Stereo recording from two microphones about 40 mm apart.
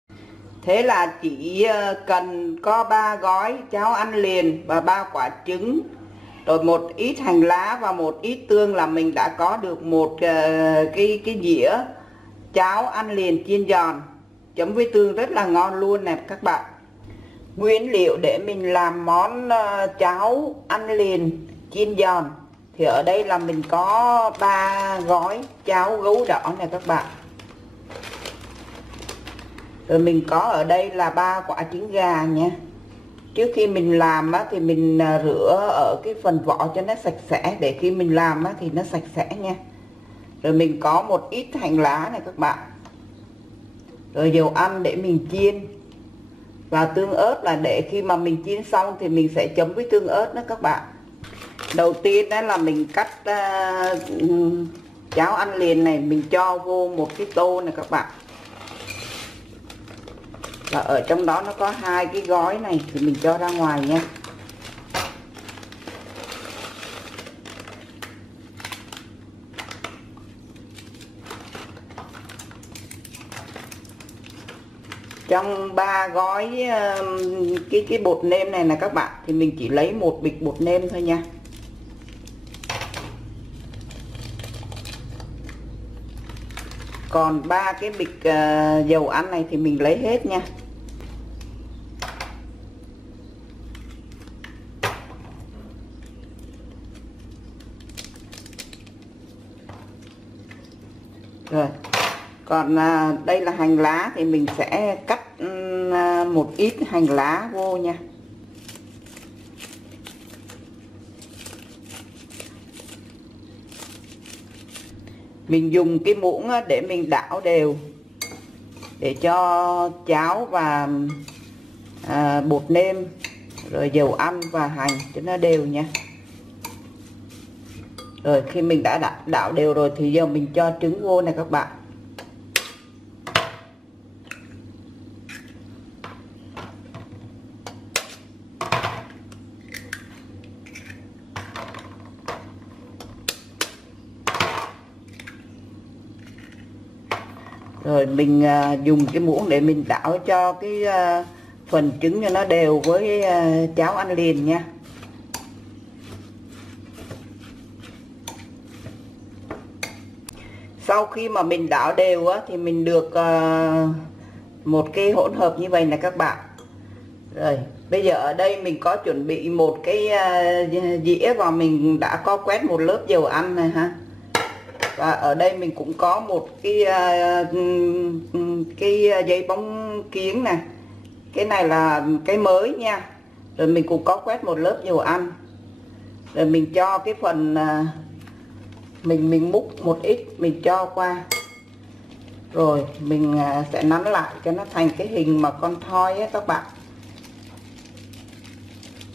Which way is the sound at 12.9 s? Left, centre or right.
Centre.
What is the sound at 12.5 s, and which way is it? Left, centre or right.
Speech, centre.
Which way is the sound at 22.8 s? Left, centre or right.
Centre.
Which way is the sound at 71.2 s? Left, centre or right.
Centre.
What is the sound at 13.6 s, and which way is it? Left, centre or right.
Speech, centre.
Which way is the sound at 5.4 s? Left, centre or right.
Centre.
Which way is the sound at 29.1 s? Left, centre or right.
Centre.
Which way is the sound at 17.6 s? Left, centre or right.
Centre.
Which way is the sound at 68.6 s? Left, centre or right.
Centre.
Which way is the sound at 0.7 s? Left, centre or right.
Centre.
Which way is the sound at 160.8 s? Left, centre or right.
Centre.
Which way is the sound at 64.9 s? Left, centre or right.
Centre.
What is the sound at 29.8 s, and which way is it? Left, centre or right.
Speech, centre.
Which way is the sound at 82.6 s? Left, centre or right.
Centre.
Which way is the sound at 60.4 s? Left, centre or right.
Centre.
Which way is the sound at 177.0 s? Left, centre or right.
Centre.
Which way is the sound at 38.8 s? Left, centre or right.
Centre.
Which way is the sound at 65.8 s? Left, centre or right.
Centre.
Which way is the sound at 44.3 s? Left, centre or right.
Centre.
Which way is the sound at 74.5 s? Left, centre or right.
Centre.